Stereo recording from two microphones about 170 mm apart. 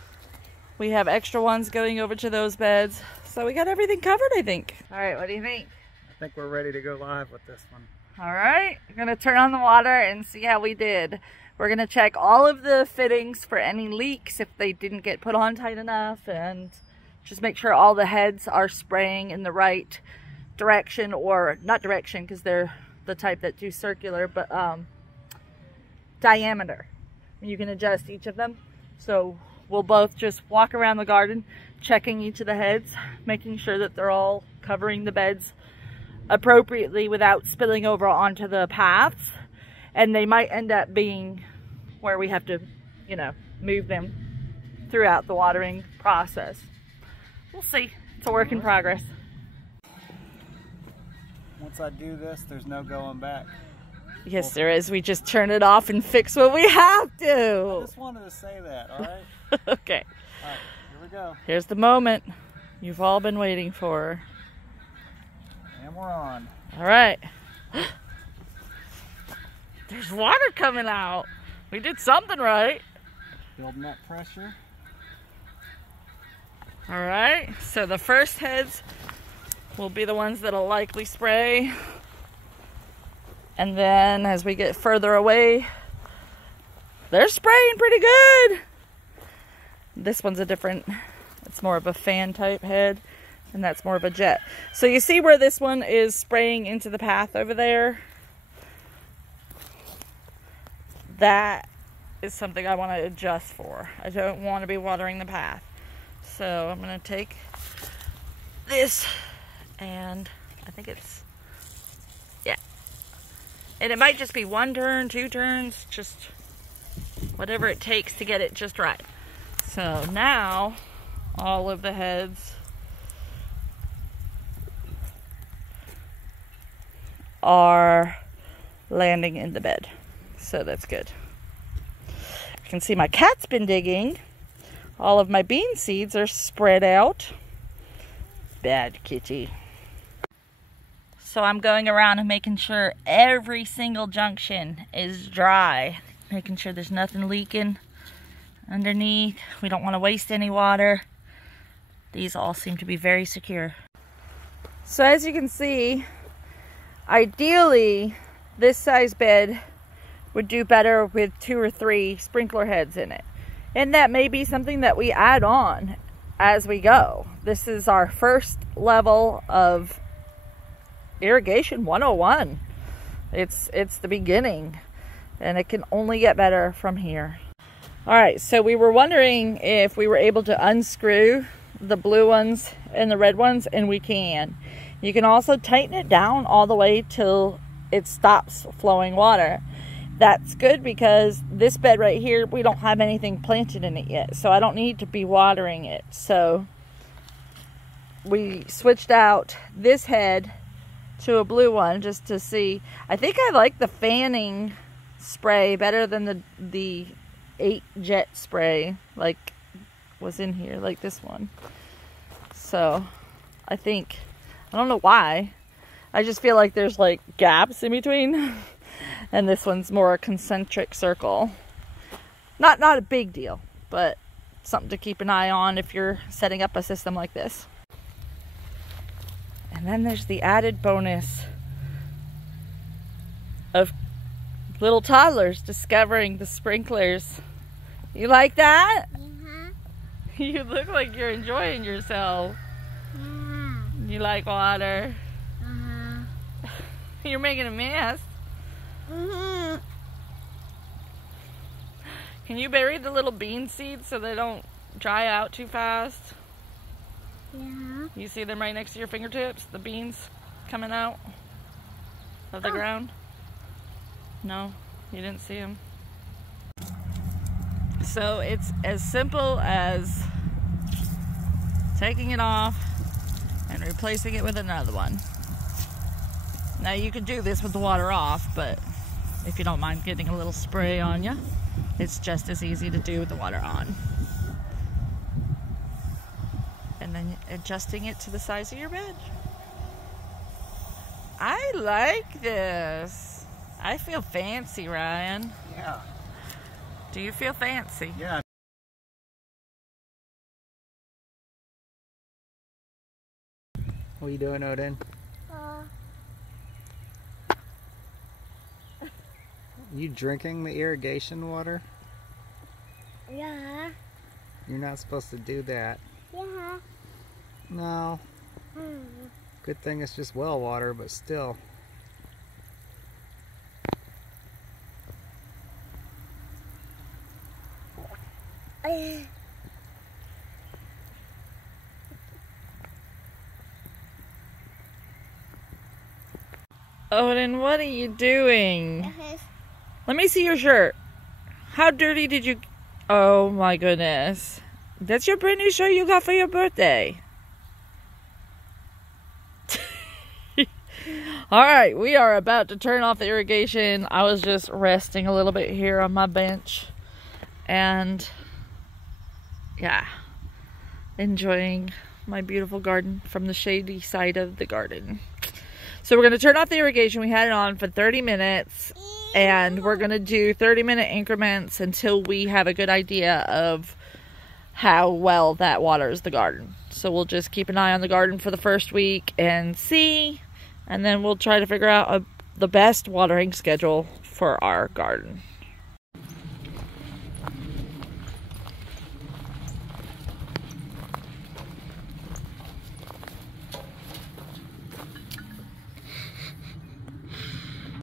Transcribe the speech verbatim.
We have extra ones going over to those beds. So we got everything covered, I think. All right, what do you think? I think we're ready to go live with this one. All right, I'm gonna turn on the water and see how we did. We're gonna check all of the fittings for any leaks if they didn't get put on tight enough, and just make sure all the heads are spraying in the right direction, or not direction because they're the type that do circular, but um, diameter. You can adjust each of them. So we'll both just walk around the garden, checking each of the heads, making sure that they're all covering the beds appropriately without spilling over onto the paths. And they might end up being where we have to, you know, move them throughout the watering process. We'll see. It's a work in progress. Once I do this, there's no going back. Yes, there is. We just turn it off and fix what we have to. I just wanted to say that, all right? Okay. All right, here we go. Here's the moment you've all been waiting for. And we're on. All right. There's water coming out. We did something right. Building that pressure. All right. So the first heads will be the ones that'll likely spray. And then as we get further away, they're spraying pretty good. This one's a different, it's more of a fan type head, and that's more of a jet. So you see where this one is spraying into the path over there? That is something I want to adjust for. I don't want to be watering the path. So I'm going to take this, and I think it's, yeah. And it might just be one turn, two turns, just whatever it takes to get it just right. So now all of the heads are landing in the bed. So that's good. You can see my cat's been digging. All of my bean seeds are spread out. Bad kitty. So I'm going around and making sure every single junction is dry. Making sure there's nothing leaking underneath. We don't want to waste any water. These all seem to be very secure. So as you can see, ideally this size bed would do better with two or three sprinkler heads in it. And that may be something that we add on as we go. This is our first level of irrigation one oh one. It's it's the beginning, and it can only get better from here. All right, so we were wondering if we were able to unscrew the blue ones and the red ones, and we can. You can also tighten it down all the way till it stops flowing water. That's good because this bed right here, we don't have anything planted in it yet, so I don't need to be watering it. So we switched out this head to a blue one just to see. I think I like the fanning spray better than the the eight jet spray like was in here, like this one. So I think, I don't know why, I just feel like there's like gaps in between. And this one's more a concentric circle. Not, not a big deal, but something to keep an eye on if you're setting up a system like this. And then there's the added bonus of little toddlers discovering the sprinklers. You like that? Mm-hmm. You look like you're enjoying yourself. Mm-hmm. You like water. Mm-hmm. You're making a mess. Mm-hmm. Can you bury the little bean seeds so they don't dry out too fast? Yeah. You see them right next to your fingertips? The beans coming out of the oh. ground? No, you didn't see them. So it's as simple as taking it off and replacing it with another one. Now you could do this with the water off, but if you don't mind getting a little spray on you, it's just as easy to do with the water on. And then adjusting it to the size of your bed. I like this. I feel fancy, Ryan. Yeah. Do you feel fancy? Yeah. What are you doing, Odin? Uh. You drinking the irrigation water? Yeah. You're not supposed to do that. Yeah. No. Mm. Good thing it's just well water, but still. Odin, what are you doing? Let me see your shirt. How dirty did you... Oh my goodness. That's your brand new shirt you got for your birthday. Alright, we are about to turn off the irrigation. I was just resting a little bit here on my bench. And... yeah, enjoying my beautiful garden from the shady side of the garden. So we're going to turn off the irrigation. We had it on for thirty minutes, and we're going to do thirty minute increments until we have a good idea of how well that waters the garden. So we'll just keep an eye on the garden for the first week and see, and then we'll try to figure out a, the best watering schedule for our garden.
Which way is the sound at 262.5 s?
Centre (ahead or behind).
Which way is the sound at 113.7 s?
5° right (ahead or behind).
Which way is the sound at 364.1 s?
Centre (ahead or behind).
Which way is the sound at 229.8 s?
10° right (ahead or behind).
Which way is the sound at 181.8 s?
15° left (ahead or behind).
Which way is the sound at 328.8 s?
15° right (ahead or behind).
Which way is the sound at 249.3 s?
10° left (ahead or behind).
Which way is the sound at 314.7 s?
25° left (ahead or behind).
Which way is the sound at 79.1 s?
15° right (ahead or behind).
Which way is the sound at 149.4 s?
5° left (ahead or behind).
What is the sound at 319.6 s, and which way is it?
Speech, 30° left (ahead or behind).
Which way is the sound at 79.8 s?
Centre (ahead or behind).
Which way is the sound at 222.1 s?
5° left (ahead or behind).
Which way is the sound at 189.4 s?
10° left (ahead or behind).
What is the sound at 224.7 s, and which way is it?
Speech, centre (ahead or behind).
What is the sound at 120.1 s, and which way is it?
Speech, 10° right (ahead or behind).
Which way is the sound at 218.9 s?
5° left (ahead or behind).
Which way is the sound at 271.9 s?
Centre (ahead or behind).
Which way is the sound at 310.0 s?
30° left (ahead or behind).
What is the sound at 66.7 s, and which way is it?
Speech, 5° left (ahead or behind).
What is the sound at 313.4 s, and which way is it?
Speech, 5° right (ahead or behind).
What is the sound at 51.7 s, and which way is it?
Speech, 10° left (ahead or behind).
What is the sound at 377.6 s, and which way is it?
Speech, 5° left (ahead or behind).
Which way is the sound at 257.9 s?
5° right (ahead or behind).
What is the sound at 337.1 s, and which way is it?
Speech, centre (ahead or behind).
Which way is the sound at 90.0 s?
5° left (ahead or behind).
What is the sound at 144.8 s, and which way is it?
Speech, 70° left (ahead or behind).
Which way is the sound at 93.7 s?
Centre (ahead or behind).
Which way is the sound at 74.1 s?
60° left (ahead or behind).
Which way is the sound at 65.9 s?
5° left (ahead or behind).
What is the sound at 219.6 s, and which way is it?
Speech, centre (ahead or behind).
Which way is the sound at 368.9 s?
20° right (ahead or behind).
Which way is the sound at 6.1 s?
15° left (ahead or behind).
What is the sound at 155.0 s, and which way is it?
Speech, 10° left (ahead or behind).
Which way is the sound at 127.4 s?
Centre (ahead or behind).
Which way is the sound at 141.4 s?
10° left (ahead or behind).